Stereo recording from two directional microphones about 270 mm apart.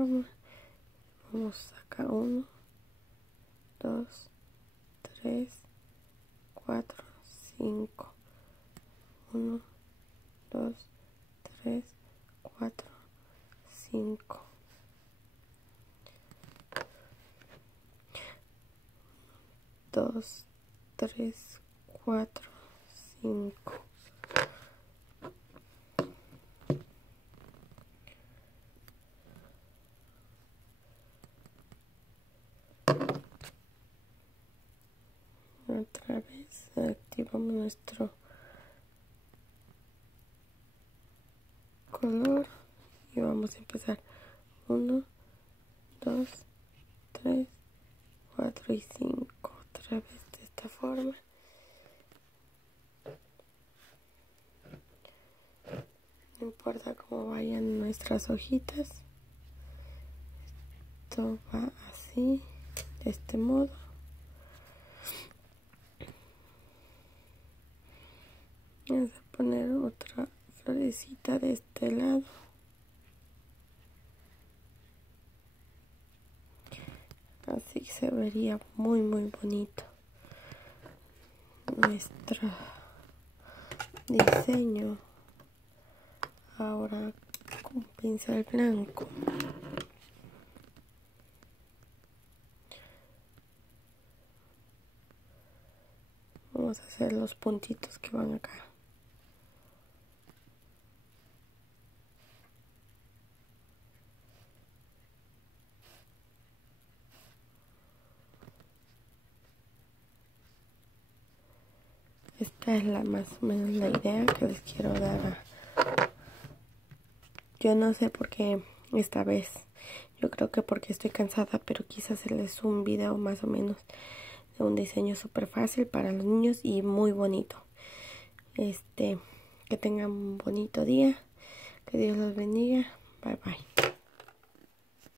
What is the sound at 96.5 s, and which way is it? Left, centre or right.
Speech, centre.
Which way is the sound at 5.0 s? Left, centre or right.
Centre.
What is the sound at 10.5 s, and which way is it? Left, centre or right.
Speech, centre.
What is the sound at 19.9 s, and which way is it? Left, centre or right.
Speech, centre.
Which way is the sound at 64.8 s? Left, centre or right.
Centre.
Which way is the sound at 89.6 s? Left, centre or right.
Centre.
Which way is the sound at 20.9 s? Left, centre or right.
Centre.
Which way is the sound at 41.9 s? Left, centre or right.
Centre.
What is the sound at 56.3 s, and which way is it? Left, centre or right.
Speech, centre.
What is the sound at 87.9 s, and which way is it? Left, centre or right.
Speech, centre.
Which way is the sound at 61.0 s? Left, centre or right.
Centre.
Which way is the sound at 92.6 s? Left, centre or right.
Centre.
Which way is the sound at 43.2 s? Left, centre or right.
Centre.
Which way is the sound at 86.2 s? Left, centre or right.
Centre.